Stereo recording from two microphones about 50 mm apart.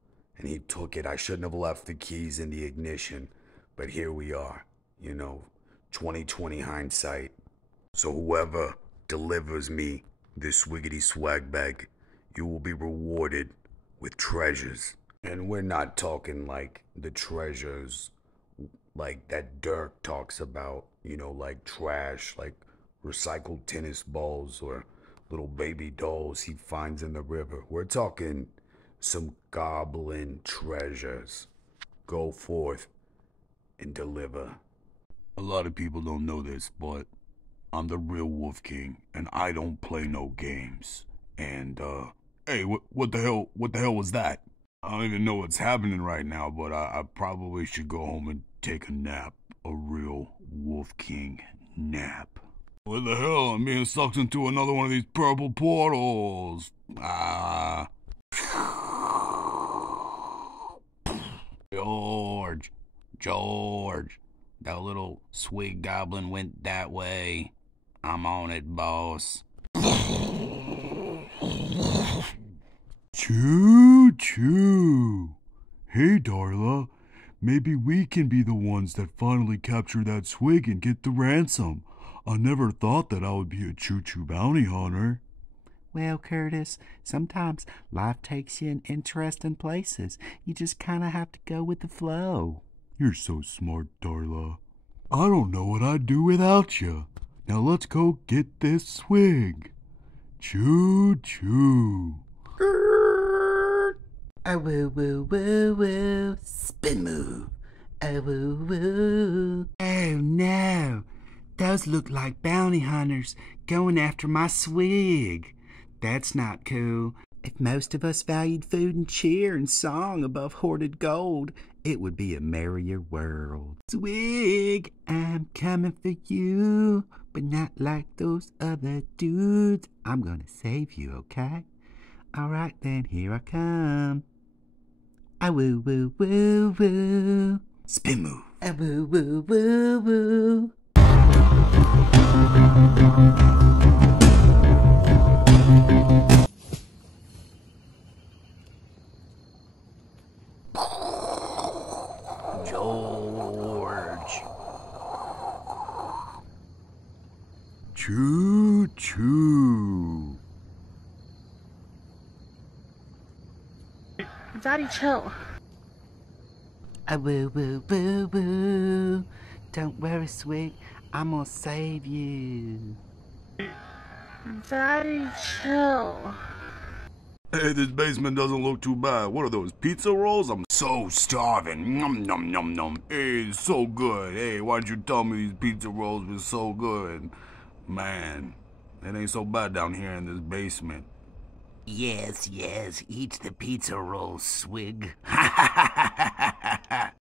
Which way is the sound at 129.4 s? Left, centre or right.
Right.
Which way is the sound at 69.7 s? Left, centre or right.
Right.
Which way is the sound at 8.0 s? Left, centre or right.
Right.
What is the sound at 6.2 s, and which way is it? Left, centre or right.
Speech, right.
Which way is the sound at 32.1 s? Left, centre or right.
Right.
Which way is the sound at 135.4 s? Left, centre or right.
Right.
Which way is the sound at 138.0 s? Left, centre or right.
Centre.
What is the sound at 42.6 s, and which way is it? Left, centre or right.
Speech, right.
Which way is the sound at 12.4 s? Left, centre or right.
Centre.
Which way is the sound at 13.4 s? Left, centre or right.
Right.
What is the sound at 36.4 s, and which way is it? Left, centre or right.
Speech, right.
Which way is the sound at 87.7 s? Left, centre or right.
Right.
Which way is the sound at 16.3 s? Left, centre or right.
Right.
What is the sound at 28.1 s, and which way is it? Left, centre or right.
Speech, right.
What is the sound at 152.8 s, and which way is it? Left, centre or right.
Music, centre.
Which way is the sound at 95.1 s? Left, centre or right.
Right.